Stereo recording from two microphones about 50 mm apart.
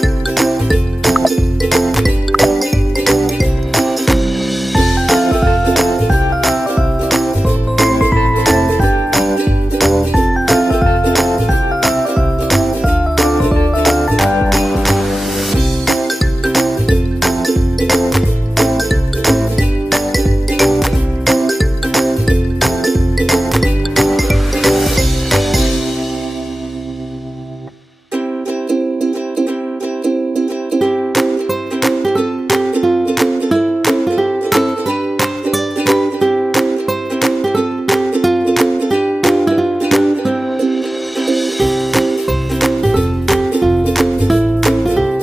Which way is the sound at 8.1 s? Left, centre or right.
Centre.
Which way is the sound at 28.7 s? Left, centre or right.
Centre.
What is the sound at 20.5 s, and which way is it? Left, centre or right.
Music, centre.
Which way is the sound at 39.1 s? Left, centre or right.
Centre.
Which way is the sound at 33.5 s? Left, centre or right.
Centre.